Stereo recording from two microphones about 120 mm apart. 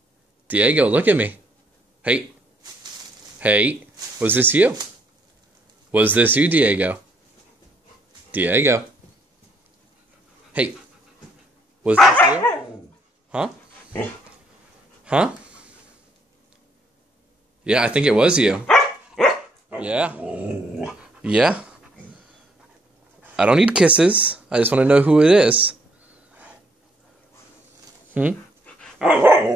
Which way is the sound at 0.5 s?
15° right (ahead or behind).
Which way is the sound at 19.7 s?
10° right (ahead or behind).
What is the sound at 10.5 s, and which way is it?
Speech, 15° right (ahead or behind).